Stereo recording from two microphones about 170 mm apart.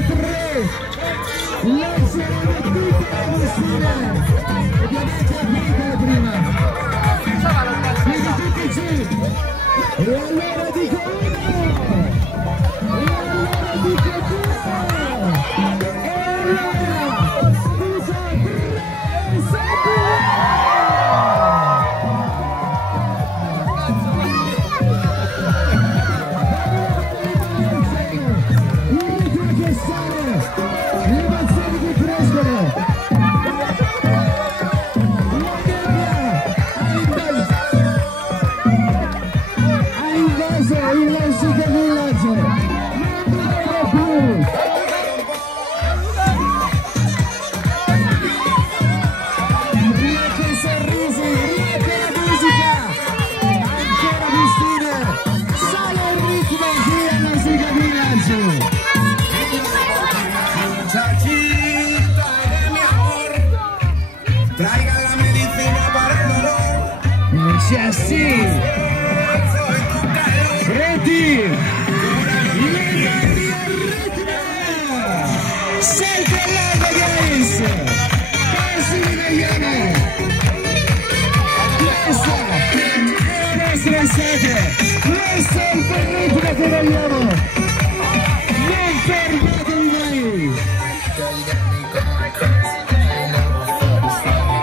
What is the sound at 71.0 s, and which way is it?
Music, 50° left (ahead or behind).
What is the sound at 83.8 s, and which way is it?
Music, 45° left (ahead or behind).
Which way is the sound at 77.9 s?
45° left (ahead or behind).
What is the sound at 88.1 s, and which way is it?
Music, 55° left (ahead or behind).